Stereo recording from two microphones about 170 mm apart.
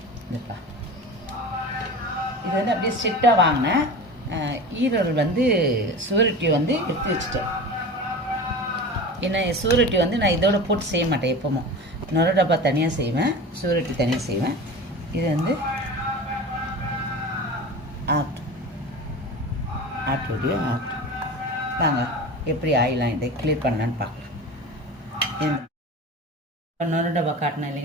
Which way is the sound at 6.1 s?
90° right.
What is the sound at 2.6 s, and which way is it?
A woman's voice, 90° right.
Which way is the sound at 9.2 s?
90° right.